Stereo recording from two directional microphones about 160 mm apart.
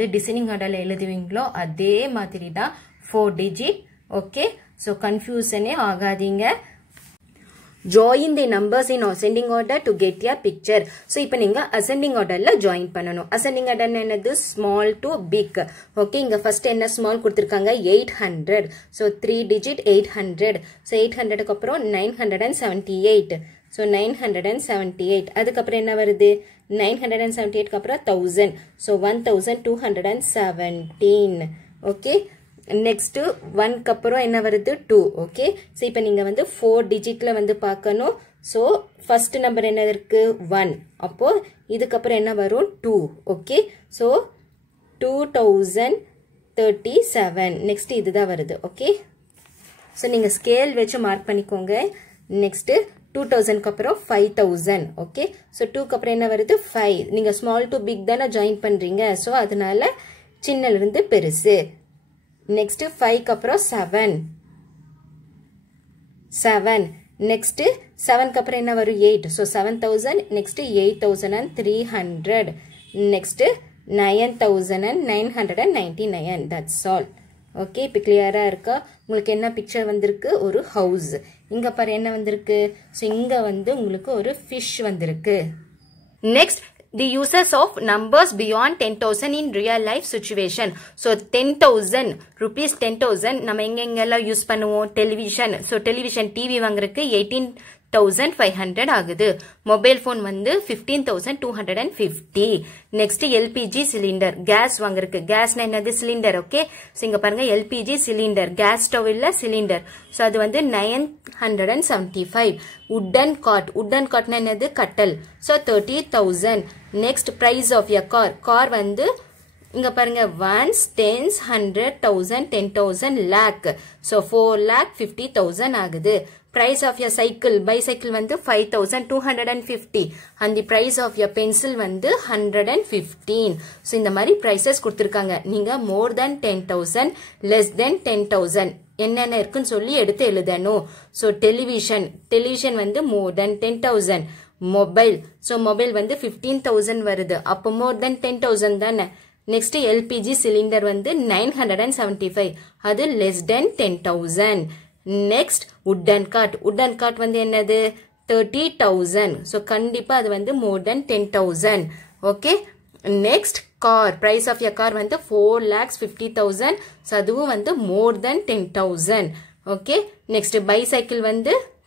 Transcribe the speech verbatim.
Designing ஆர்டர்ல எழுதுவீங்களோ அதே மாதிரி தான் ஃபோர் டிஜிட். ஓகே, so கன்ஃபியூஷனே ஆகாதீங்க. Join the numbers in ascending order to get your picture. So இப்போ நீங்க ascending orderல join பண்ணனும். Ascending order என்னது? Small to big. Okay, இங்க first என்ன small கொடுத்திருக்காங்க? eight hundred. So three digit eight hundred. So eight hundred க்கு அப்புறம் nine hundred seventy-eight. So nine hundred seventy-eight. அதுக்கு அப்புறம் என்ன வருது? nine hundred seventy-eight க்கு அப்புறம் one thousand. So one thousand two hundred seventeen. Okay. Next one க்கு அப்புறம் என்ன வருது? two. Okay, so இப்போ நீங்க வந்து four digitல வந்து பார்க்கணும். So first number என்ன இருக்கு? one. அப்போ இதுக்கு அப்புறம் என்ன வரும்? two. Okay, so two thousand thirty-seven. next இதுதான் வருது. Okay, so நீங்க ஸ்கேல் வச்சு மார்க் பண்ணிக்கோங்க. next two thousand க்கு அப்புறம் five thousand. Okay, so two க்கு அப்புறம் என்ன வருது? five. நீங்க small to big தான ஜாயின் பண்றீங்க, so அதனால சின்னல இருந்து பெருசு. next five க்கு அப்புறம் seven. seven. next seven க்கு அப்புறம் என்ன வரும்? eight. so seven thousand. next eight thousand three hundred. next nine thousand nine hundred ninety-nine. that's all. okay, இப்போ கிளியரா இருக்கா? உங்களுக்கு என்ன பிக்சர் வந்திருக்கு? ஒரு ஹவுஸ். இங்க பாரு என்ன வந்திருக்கு? so இங்க வந்து உங்களுக்கு ஒரு fish வந்திருக்கு. next, the uses of numbers beyond ten thousand in real life situation. So ten thousand rupees, ten thousand நம்ம எங்க எங்கெல்லாம் யூஸ் பண்ணுவோம்? Television. so television T V வாங்குறதுக்கு eighteen thousand five hundred ஆகுது. மொபைல் போன் வந்து fifteen thousand two hundred fifty. next L P G cylinder, case வாங்குறதுக்கு. கேஸ்னா என்னது? Cylinder. Okay, so இங்க பாருங்க L P G cylinder, gas stove இல்ல cylinder. so அது வந்து nine hundred seventy-five. wooden cart, wooden cartனா என்னது? கட்டல். so thirty thousand. next price of your car, car வந்து இங்க பாருங்க ones, tens, hundred, thousand, ten thousand, lakh. so four lakh fifty thousand ஆகுது. price of your cycle, bicycle வந்து five thousand two hundred fifty. and the price of your pencil வந்து one hundred fifteen. so இந்த மாதிரி prices கொடுத்திருக்காங்க. நீங்க more than ten thousand, less than ten thousand என்னென்ன இருக்குன்னு சொல்லி எடுத்து எழுதணும். so television, television வந்து more than ten thousand. mobile, so mobile வந்து fifteen thousand வருது, அப்போ more than ten thousand தானே. next L P G cylinder வந்து nine hundred seventy-five, அது less than ten thousand. next wooden cart, wooden cart வந்து என்னது? thirty thousand. so கண்டிப்பா அது வந்து more than ten thousand. okay, next car, price of your car வந்து four lakhs fifty thousand. so அதுவும் வந்து more than ten thousand. okay, next bicycle வந்து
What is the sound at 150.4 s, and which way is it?
A woman's voice, 30° left (ahead or behind).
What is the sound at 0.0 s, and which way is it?
A woman's voice, 10° left (ahead or behind).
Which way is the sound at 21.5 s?
25° left (ahead or behind).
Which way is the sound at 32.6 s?
15° left (ahead or behind).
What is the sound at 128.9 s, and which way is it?
A woman's voice, 15° left (ahead or behind).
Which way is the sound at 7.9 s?
15° left (ahead or behind).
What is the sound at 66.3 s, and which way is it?
A woman's voice, 25° left (ahead or behind).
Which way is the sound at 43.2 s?
30° left (ahead or behind).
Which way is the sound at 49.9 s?
20° left (ahead or behind).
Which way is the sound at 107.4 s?
10° left (ahead or behind).